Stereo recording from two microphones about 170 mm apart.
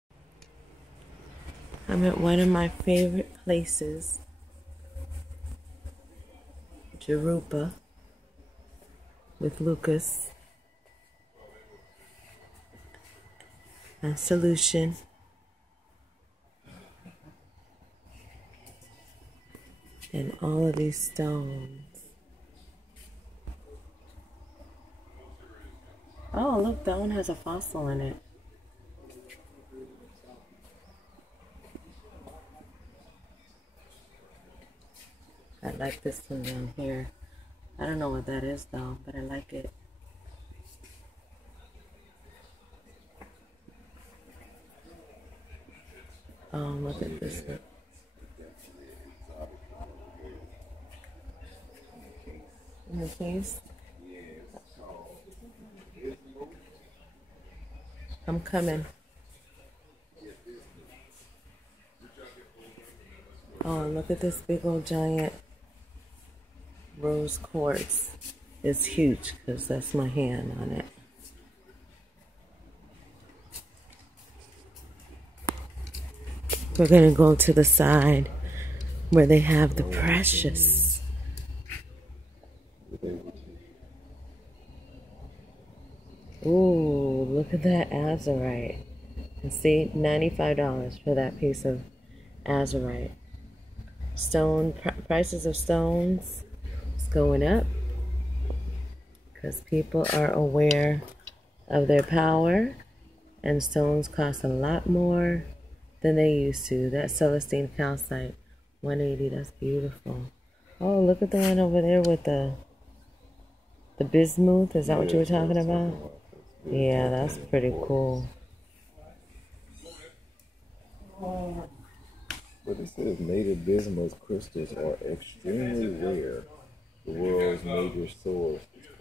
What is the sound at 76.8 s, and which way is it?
Speech, 10° right (ahead or behind).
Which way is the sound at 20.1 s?
10° right (ahead or behind).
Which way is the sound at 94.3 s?
Centre (ahead or behind).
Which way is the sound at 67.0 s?
5° right (ahead or behind).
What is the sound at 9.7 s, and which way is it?
Speech, 5° right (ahead or behind).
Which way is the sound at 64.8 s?
Centre (ahead or behind).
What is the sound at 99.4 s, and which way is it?
Speech, 5° right (ahead or behind).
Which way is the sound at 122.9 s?
15° left (ahead or behind).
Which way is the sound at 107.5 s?
Centre (ahead or behind).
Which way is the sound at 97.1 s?
Centre (ahead or behind).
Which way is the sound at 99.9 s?
10° left (ahead or behind).